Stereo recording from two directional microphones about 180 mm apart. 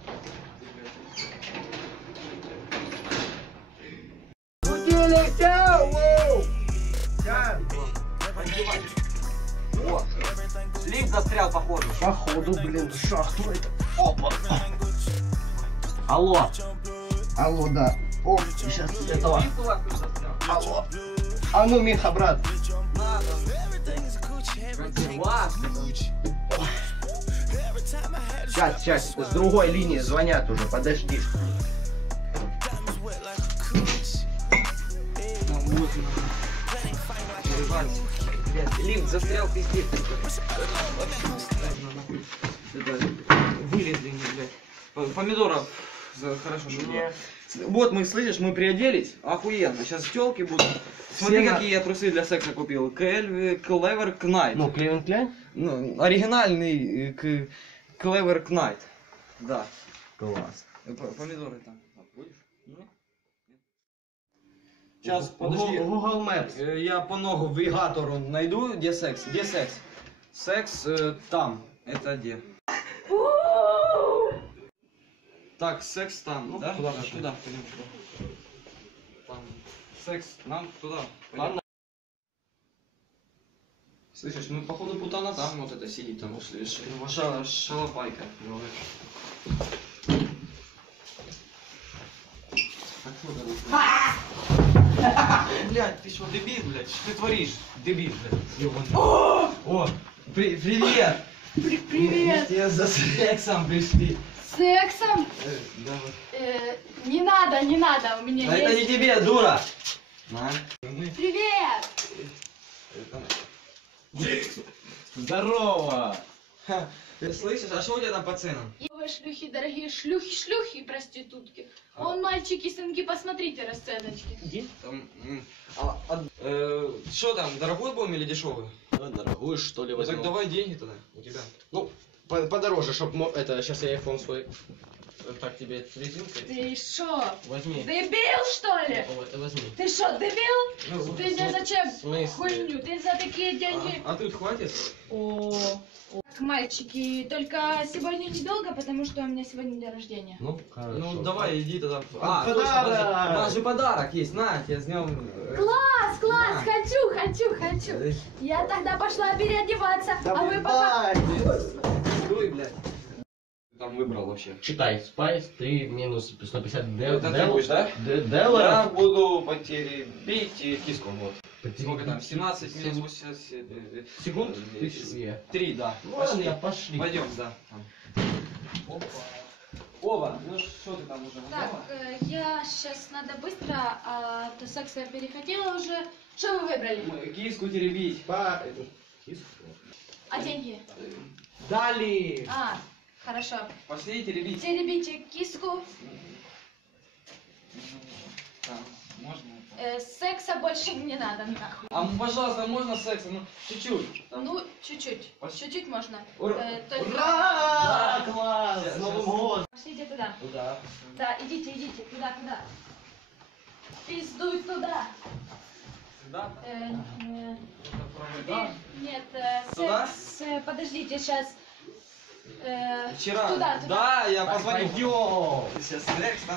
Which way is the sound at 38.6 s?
Centre (ahead or behind).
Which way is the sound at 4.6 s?
Centre (ahead or behind).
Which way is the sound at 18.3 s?
Centre (ahead or behind).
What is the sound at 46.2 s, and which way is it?
A man's voice, 10° right (ahead or behind).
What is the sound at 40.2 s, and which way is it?
Speech, centre (ahead or behind).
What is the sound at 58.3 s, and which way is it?
Speech, 10° right (ahead or behind).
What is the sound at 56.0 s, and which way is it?
A man's voice, 5° left (ahead or behind).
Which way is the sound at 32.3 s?
Centre (ahead or behind).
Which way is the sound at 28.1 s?
Centre (ahead or behind).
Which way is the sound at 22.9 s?
Centre (ahead or behind).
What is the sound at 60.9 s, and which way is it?
A man's voice, centre (ahead or behind).